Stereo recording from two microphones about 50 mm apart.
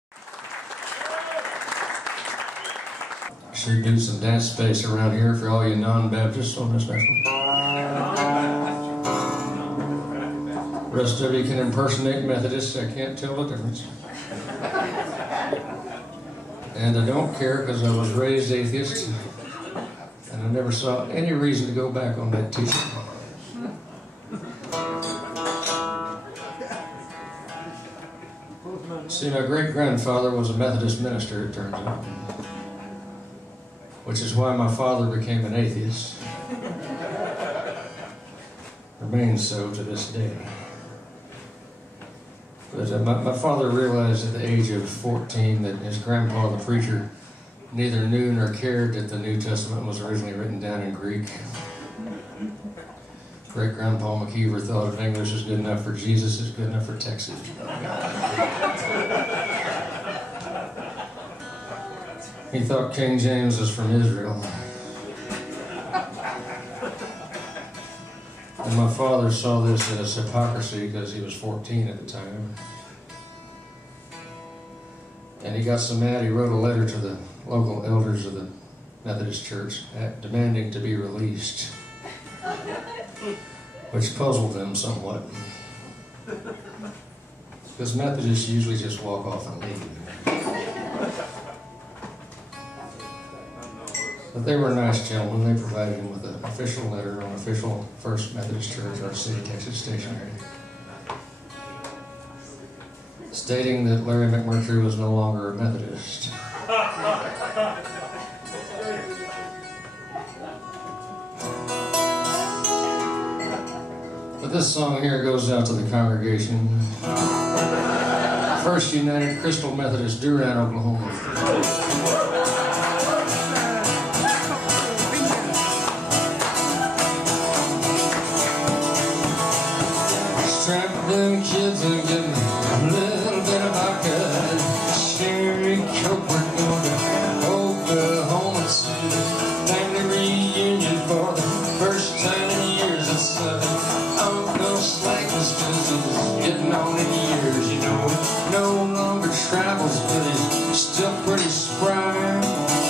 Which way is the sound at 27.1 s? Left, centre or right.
Centre.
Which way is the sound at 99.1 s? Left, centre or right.
Centre.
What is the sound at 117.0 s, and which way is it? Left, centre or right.
Music, centre.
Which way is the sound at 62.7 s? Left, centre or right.
Centre.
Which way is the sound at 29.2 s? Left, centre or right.
Centre.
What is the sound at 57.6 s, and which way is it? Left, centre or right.
Speech, centre.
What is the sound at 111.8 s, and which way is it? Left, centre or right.
Music, centre.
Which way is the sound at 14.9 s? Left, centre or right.
Centre.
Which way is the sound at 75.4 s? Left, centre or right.
Centre.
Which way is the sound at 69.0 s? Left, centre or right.
Centre.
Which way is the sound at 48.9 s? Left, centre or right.
Right.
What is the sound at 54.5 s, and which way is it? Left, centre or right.
A man's voice, centre.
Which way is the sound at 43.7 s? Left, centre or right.
Centre.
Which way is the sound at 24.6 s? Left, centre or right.
Right.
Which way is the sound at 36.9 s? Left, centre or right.
Centre.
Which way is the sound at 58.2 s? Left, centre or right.
Centre.